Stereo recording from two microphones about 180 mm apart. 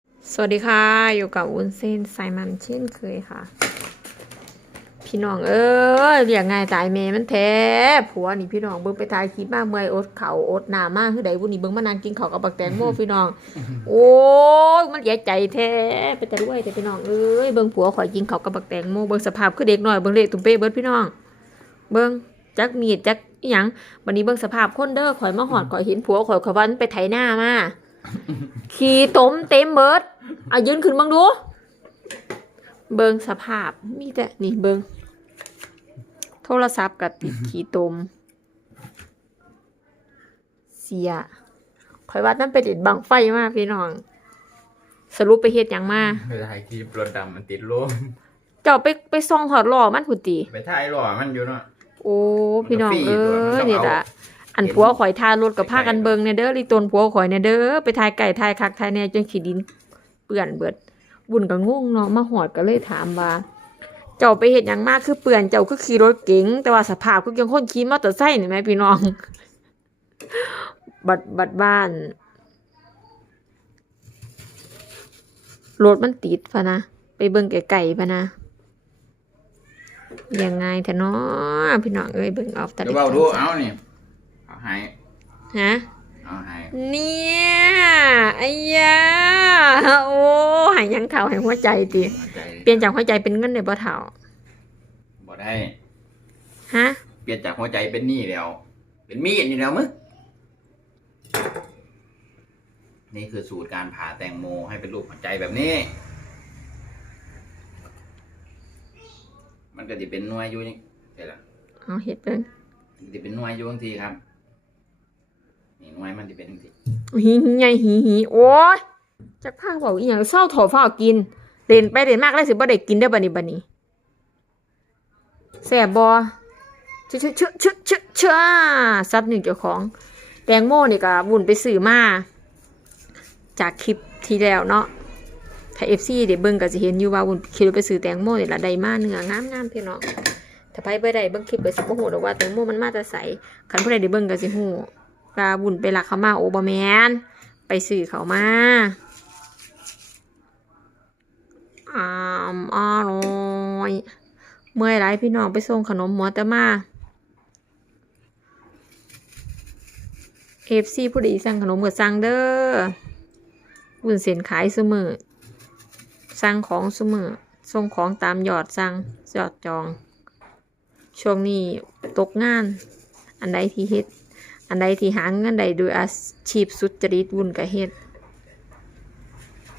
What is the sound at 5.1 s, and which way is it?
A woman's voice, centre (ahead or behind).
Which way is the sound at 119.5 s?
20° left (ahead or behind).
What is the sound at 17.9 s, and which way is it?
Speech, 5° left (ahead or behind).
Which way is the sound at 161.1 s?
25° right (ahead or behind).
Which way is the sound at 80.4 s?
10° right (ahead or behind).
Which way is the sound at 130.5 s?
25° left (ahead or behind).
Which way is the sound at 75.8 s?
15° right (ahead or behind).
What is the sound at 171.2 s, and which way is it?
A woman's voice, centre (ahead or behind).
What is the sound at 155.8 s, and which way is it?
A woman's voice, centre (ahead or behind).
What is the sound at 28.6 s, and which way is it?
Speech, 10° left (ahead or behind).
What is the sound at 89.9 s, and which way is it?
A woman's voice, centre (ahead or behind).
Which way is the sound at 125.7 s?
20° left (ahead or behind).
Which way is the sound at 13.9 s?
10° right (ahead or behind).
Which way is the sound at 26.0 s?
Centre (ahead or behind).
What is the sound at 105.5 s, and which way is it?
Speech, 15° left (ahead or behind).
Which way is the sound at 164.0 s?
Centre (ahead or behind).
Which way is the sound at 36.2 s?
Centre (ahead or behind).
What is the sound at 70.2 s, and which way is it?
Wail, 5° left (ahead or behind).